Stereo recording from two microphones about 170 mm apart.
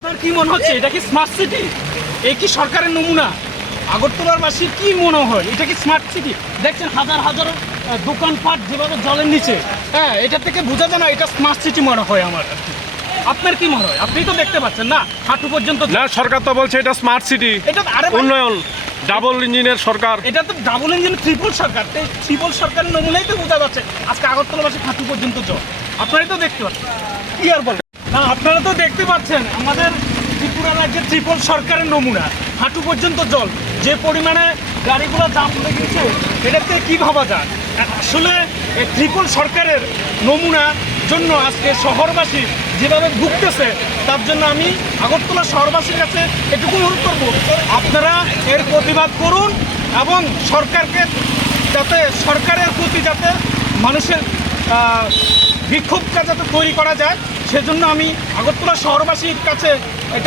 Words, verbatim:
কি মনে হচ্ছে এটা কি স্মার্ট সিটি? এই কি সরকারের নমুনা? আগরতলাবাসীর কি মনে হয় এটা কি স্মার্ট সিটি? দেখছেন হাজার হাজার দোকানপাট যেভাবে জলের নিচে, হ্যাঁ এটা থেকে বোঝা যায় না এটা স্মার্ট সিটি মনে হয় আমার। আপনার কি মনে হয়? আপনি তো দেখতে পাচ্ছেন না হাঁটু পর্যন্ত। না, সরকার তো বলছে এটা স্মার্ট সিটি, এটা উন্নয়ন ডাবল ইঞ্জিনের সরকার। এটা তো ডাবল ইঞ্জিন ট্রিপল সরকার, ট্রিপল সরকারের নমুনাই তো বোঝা যাচ্ছে আজকে আগরতলাবাসী হাঁটু পর্যন্ত জল। আপনারাই তো দেখতে পাচ্ছেন, কি আর বলেন না, আপনারা তো দেখতে পাচ্ছেন আমাদের ত্রিপুরা রাজ্যের ট্রিপল সরকারের নমুনা, হাঁটু পর্যন্ত জল। যে পরিমাণে গাড়িগুলো জাম লেগেছে এটাতে কী ভাবা যায়? আসলে ত্রিপল সরকারের নমুনার জন্য আজকে শহরবাসী যেভাবে ভুগতেছে তার জন্য আমি আগরতলা শহরবাসীর কাছে এটুকু অনুরোধ করবো, আপনারা এর প্রতিবাদ করুন এবং সরকারকে যাতে সরকারের প্রতি যাতে মানুষের বিক্ষোভটা যাতে তৈরি করা যায় সেজন্য আমি আগরতলা শহরবাসীর কাছে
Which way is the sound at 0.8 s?
10° left (ahead or behind).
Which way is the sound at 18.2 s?
Centre (ahead or behind).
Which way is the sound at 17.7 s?
10° left (ahead or behind).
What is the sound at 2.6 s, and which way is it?
Speech, 10° left (ahead or behind).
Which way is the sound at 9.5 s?
20° left (ahead or behind).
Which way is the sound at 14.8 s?
5° left (ahead or behind).